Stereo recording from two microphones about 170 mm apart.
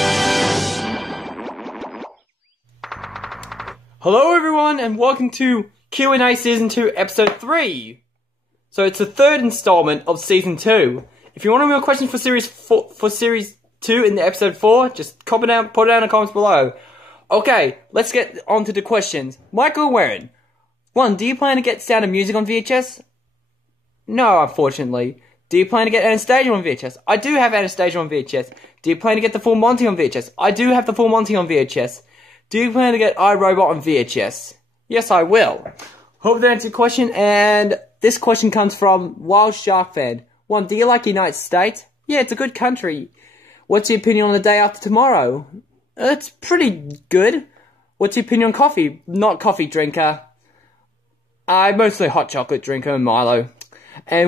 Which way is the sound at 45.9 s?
10° left (ahead or behind).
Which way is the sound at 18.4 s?
5° left (ahead or behind).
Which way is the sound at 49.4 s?
10° left (ahead or behind).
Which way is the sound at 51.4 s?
10° left (ahead or behind).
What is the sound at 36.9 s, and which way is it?
Speech, centre (ahead or behind).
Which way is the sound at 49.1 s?
Centre (ahead or behind).